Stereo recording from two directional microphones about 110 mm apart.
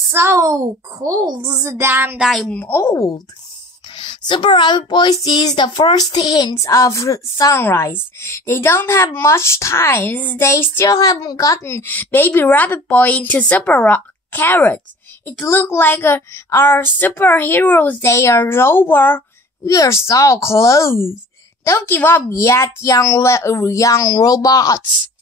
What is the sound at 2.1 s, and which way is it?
Speech, 5° right (ahead or behind).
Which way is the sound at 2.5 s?
20° left (ahead or behind).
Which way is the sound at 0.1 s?
25° right (ahead or behind).